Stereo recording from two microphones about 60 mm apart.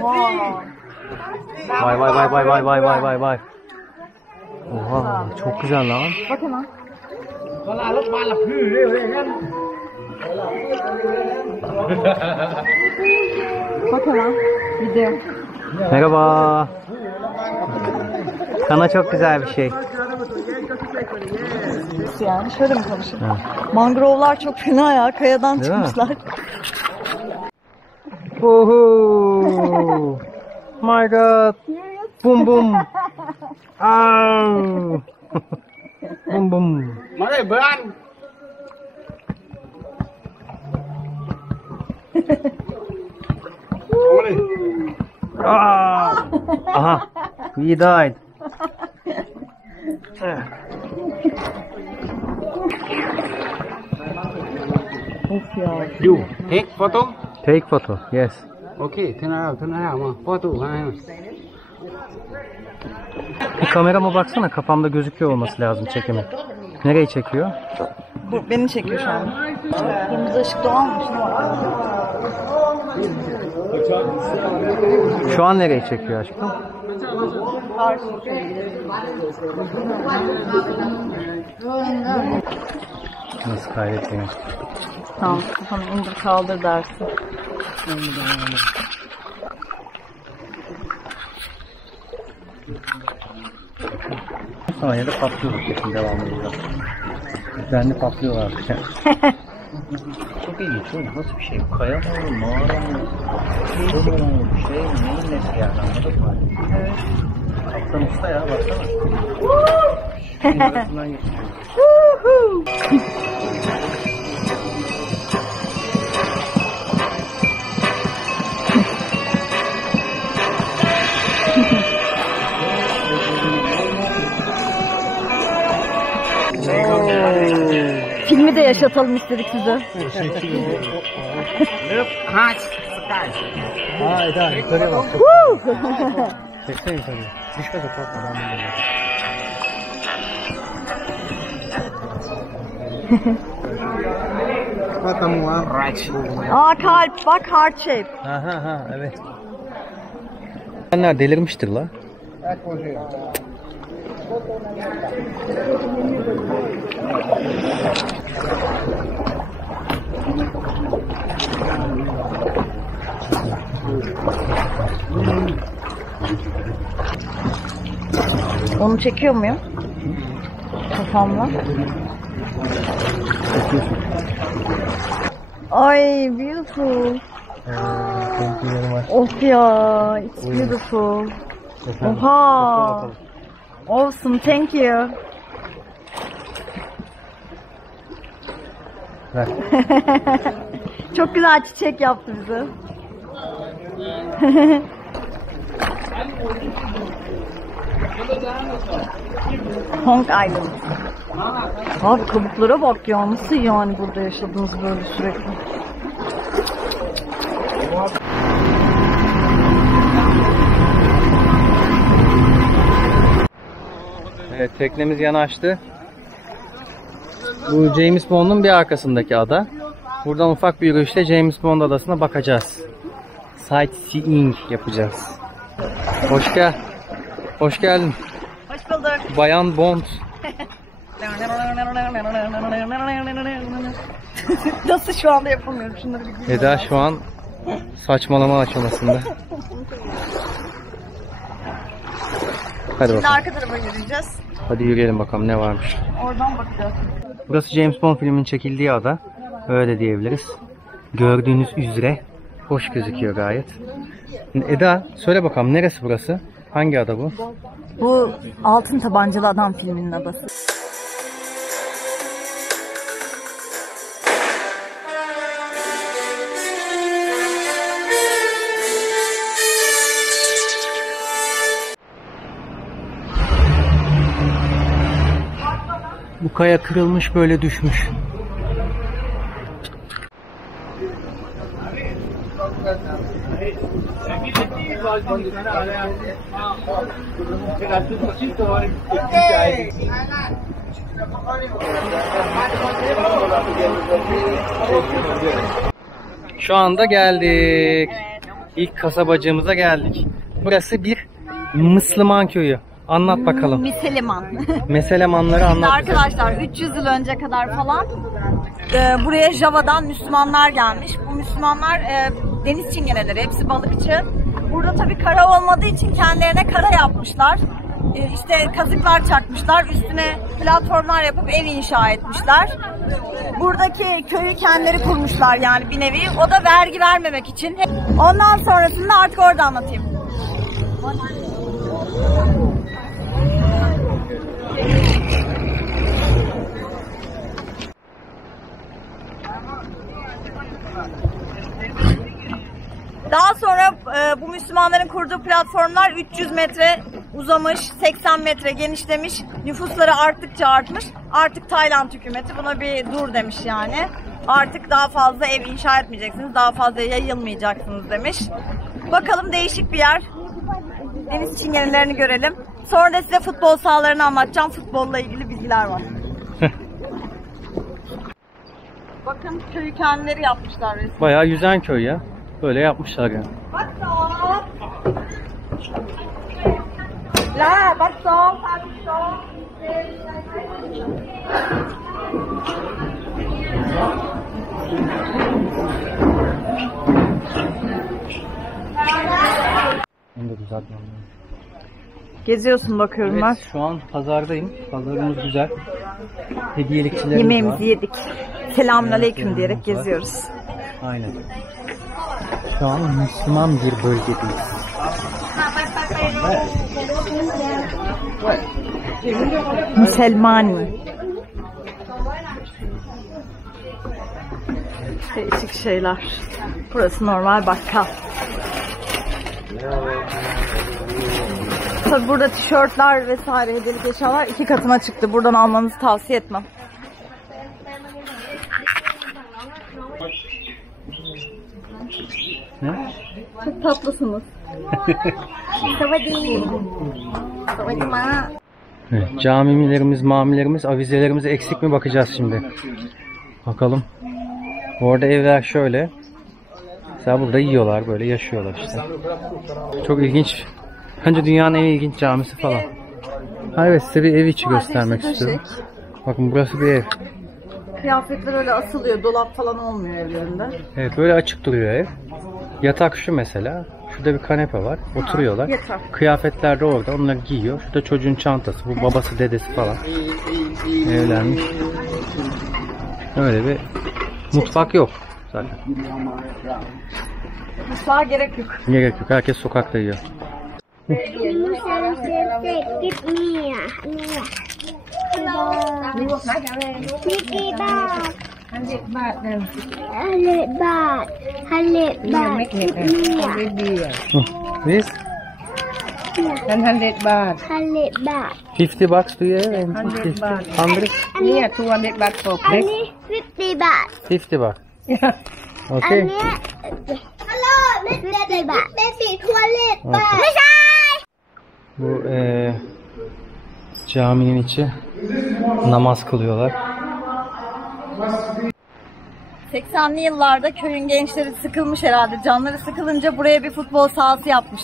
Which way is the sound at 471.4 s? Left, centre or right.
Left.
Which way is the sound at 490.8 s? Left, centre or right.
Centre.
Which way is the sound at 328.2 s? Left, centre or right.
Right.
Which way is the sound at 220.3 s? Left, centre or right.
Centre.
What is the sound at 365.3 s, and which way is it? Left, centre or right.
Speech, left.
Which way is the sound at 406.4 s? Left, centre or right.
Left.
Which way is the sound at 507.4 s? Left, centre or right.
Left.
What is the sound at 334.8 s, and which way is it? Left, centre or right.
Roar, right.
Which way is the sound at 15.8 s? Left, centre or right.
Left.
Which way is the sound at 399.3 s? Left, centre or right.
Left.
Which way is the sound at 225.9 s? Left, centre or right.
Left.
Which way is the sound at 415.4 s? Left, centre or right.
Centre.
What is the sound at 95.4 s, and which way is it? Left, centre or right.
A man's voice, left.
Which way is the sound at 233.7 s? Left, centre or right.
Left.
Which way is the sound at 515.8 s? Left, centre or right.
Centre.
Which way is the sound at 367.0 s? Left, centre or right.
Left.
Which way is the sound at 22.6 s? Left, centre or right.
Left.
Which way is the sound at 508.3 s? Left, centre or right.
Left.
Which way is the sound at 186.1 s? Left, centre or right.
Right.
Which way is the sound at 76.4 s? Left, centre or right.
Left.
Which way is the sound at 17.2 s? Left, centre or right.
Left.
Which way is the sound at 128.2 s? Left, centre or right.
Left.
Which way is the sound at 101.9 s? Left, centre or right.
Left.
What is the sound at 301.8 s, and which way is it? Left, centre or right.
Speech, right.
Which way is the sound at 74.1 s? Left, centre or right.
Left.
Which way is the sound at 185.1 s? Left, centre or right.
Right.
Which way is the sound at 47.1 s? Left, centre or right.
Right.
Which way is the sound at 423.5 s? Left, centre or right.
Left.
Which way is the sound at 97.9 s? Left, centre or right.
Left.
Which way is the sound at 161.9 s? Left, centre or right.
Right.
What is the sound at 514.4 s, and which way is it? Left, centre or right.
A woman's voice, right.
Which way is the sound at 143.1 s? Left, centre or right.
Left.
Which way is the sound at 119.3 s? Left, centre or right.
Centre.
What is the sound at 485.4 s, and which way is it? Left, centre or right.
A child's voice, left.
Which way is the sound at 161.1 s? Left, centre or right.
Right.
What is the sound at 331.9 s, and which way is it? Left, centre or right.
Wild animals, left.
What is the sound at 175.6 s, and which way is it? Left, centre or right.
A woman's voice, left.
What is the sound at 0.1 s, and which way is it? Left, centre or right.
Speech, left.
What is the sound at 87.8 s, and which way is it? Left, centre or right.
Speech, right.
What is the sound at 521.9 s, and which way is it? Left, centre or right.
A woman's voice, right.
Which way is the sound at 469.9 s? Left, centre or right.
Left.